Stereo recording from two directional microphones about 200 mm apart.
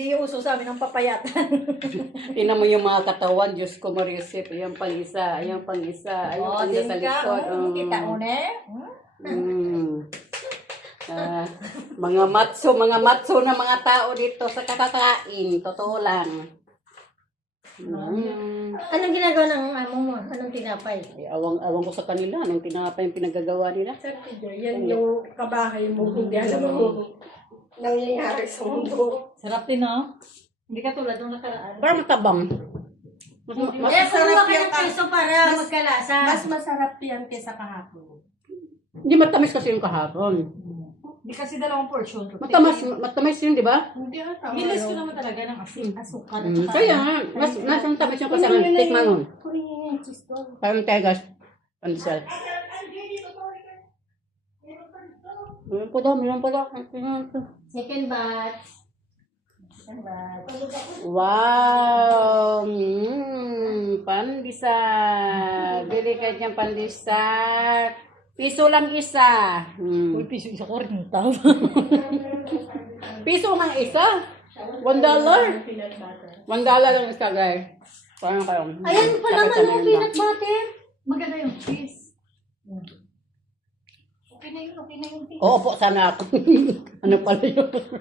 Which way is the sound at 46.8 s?
25° right (ahead or behind).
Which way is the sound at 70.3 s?
40° right (ahead or behind).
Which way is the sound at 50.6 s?
15° right (ahead or behind).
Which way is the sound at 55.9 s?
20° right (ahead or behind).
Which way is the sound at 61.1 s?
15° right (ahead or behind).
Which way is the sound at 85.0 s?
30° right (ahead or behind).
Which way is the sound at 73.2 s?
25° right (ahead or behind).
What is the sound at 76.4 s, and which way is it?
A woman's voice, 20° right (ahead or behind).